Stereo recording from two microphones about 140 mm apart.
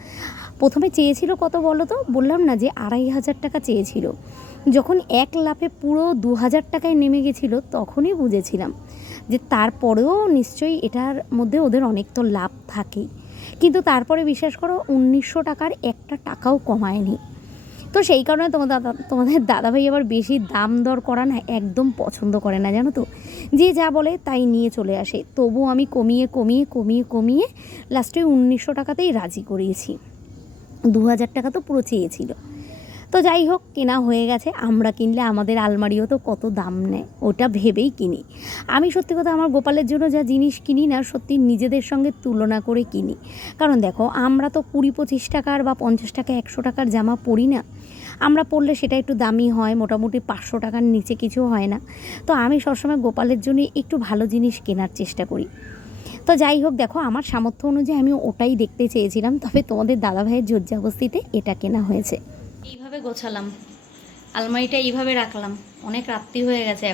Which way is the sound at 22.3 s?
15° left (ahead or behind).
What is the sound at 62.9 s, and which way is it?
A woman's voice, 5° left (ahead or behind).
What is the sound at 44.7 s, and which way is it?
A woman's voice, 15° left (ahead or behind).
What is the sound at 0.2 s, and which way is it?
A woman's voice, 20° left (ahead or behind).